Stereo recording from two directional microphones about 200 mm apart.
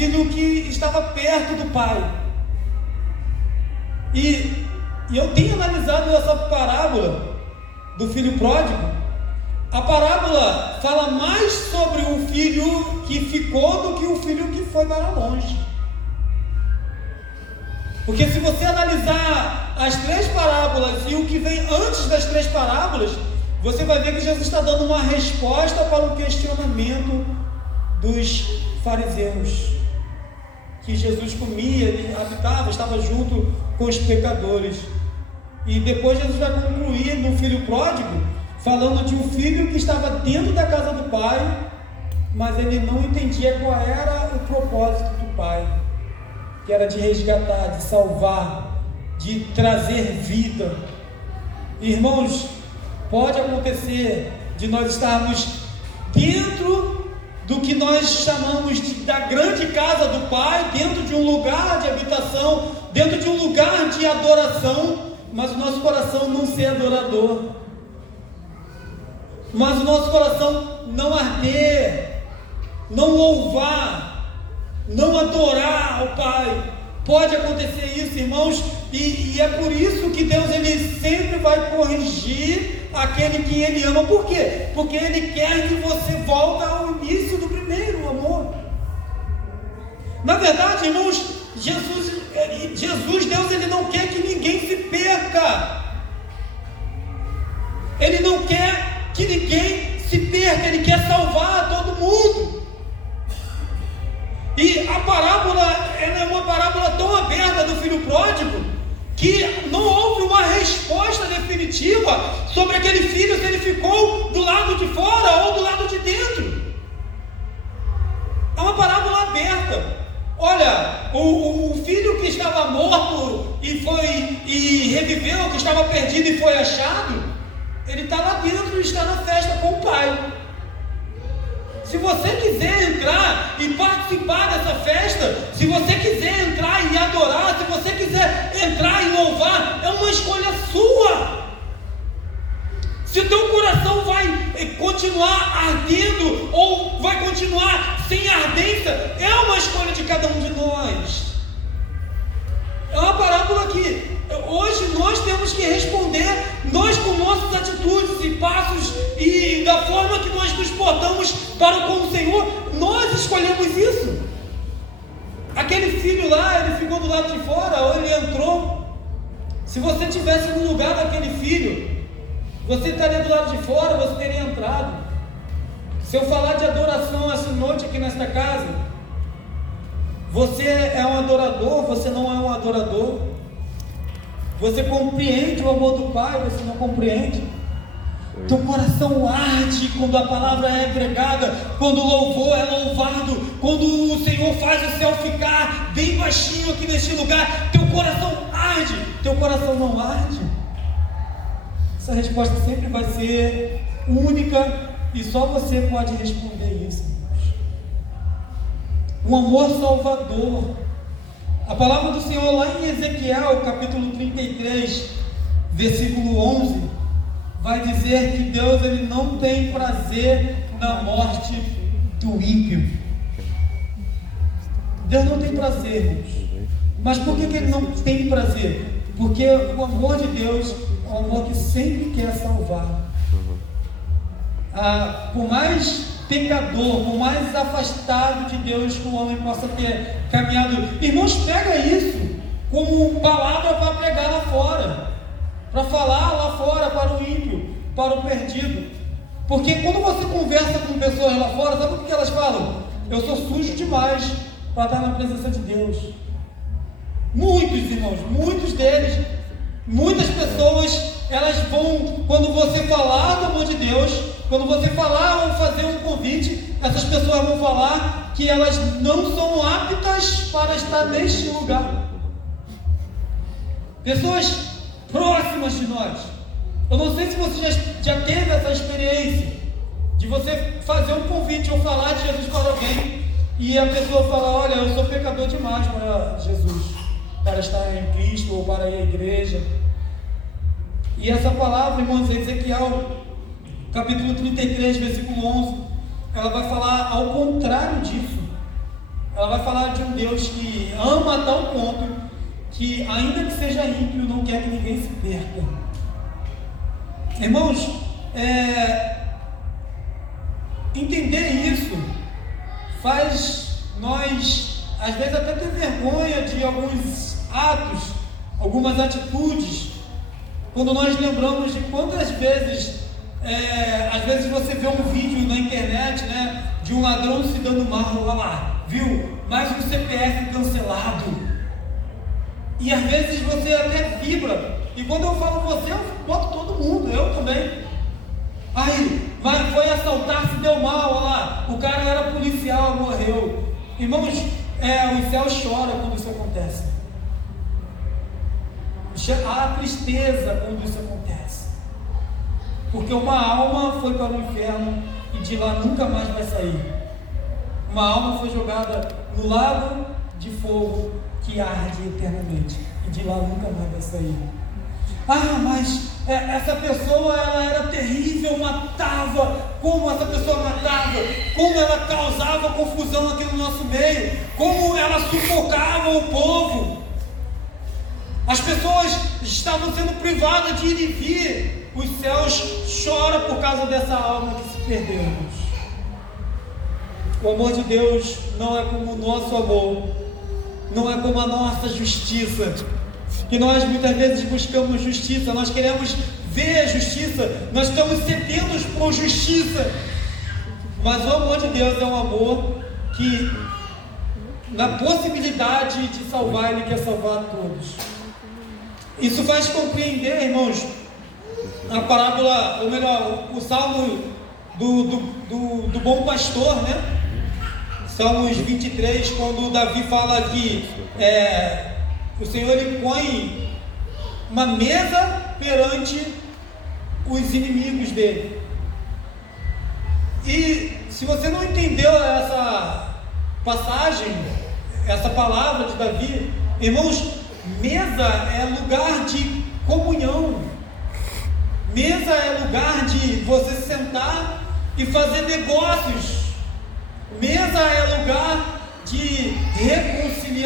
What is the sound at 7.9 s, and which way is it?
Speech, 30° right (ahead or behind).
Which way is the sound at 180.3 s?
30° right (ahead or behind).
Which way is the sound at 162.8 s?
30° right (ahead or behind).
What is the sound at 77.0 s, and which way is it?
A man's voice, 30° right (ahead or behind).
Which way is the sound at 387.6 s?
30° right (ahead or behind).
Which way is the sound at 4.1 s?
30° right (ahead or behind).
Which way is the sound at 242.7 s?
25° right (ahead or behind).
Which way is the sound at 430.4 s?
30° right (ahead or behind).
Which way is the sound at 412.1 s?
30° right (ahead or behind).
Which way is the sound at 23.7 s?
30° right (ahead or behind).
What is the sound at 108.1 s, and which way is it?
A man's voice, 30° right (ahead or behind).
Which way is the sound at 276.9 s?
25° right (ahead or behind).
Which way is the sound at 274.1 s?
25° right (ahead or behind).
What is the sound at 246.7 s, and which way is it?
Speech, 25° right (ahead or behind).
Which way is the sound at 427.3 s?
30° right (ahead or behind).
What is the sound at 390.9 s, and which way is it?
A man's voice, 30° right (ahead or behind).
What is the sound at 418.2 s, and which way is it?
Speech, 30° right (ahead or behind).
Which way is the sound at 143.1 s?
30° right (ahead or behind).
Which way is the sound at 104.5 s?
30° right (ahead or behind).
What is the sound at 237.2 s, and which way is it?
Speech, 25° right (ahead or behind).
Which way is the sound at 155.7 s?
30° right (ahead or behind).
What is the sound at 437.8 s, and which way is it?
A woman's voice, 30° right (ahead or behind).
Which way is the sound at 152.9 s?
30° right (ahead or behind).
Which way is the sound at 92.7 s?
30° right (ahead or behind).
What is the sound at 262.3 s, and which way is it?
Speech, 25° right (ahead or behind).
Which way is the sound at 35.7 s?
30° right (ahead or behind).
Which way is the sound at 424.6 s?
30° right (ahead or behind).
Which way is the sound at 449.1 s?
30° right (ahead or behind).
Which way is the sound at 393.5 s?
30° right (ahead or behind).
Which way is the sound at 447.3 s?
30° right (ahead or behind).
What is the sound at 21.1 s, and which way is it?
Speech, 30° right (ahead or behind).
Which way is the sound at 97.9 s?
30° right (ahead or behind).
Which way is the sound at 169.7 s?
30° right (ahead or behind).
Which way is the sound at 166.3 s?
30° right (ahead or behind).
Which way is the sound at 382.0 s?
30° right (ahead or behind).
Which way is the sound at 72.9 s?
30° right (ahead or behind).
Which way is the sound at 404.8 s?
30° right (ahead or behind).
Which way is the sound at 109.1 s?
30° right (ahead or behind).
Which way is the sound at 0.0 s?
30° right (ahead or behind).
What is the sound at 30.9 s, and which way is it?
Speech, 30° right (ahead or behind).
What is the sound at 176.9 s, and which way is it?
A man's voice, 30° right (ahead or behind).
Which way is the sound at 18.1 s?
30° right (ahead or behind).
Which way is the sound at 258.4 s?
30° right (ahead or behind).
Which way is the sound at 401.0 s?
30° right (ahead or behind).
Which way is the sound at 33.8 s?
30° right (ahead or behind).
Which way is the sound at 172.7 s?
30° right (ahead or behind).